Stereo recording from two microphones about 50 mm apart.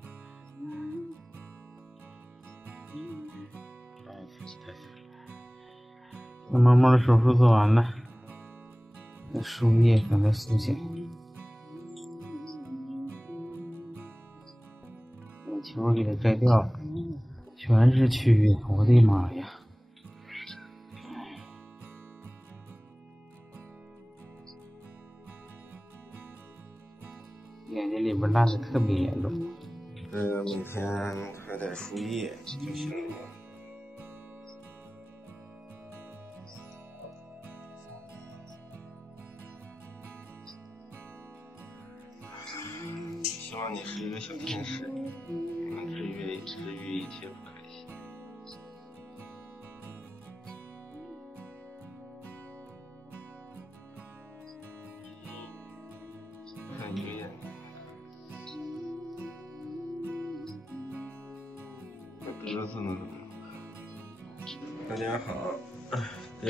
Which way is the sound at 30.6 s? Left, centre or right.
Left.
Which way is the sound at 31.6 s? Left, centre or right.
Centre.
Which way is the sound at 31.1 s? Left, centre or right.
Left.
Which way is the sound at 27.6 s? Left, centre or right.
Centre.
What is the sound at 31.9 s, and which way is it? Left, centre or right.
Speech, centre.